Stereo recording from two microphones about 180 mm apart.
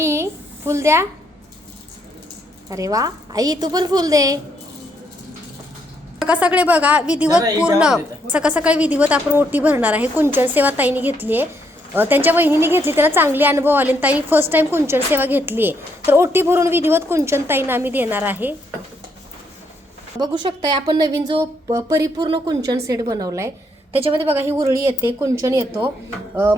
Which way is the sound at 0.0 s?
15° right (ahead or behind).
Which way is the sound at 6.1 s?
5° right (ahead or behind).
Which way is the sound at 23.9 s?
30° right (ahead or behind).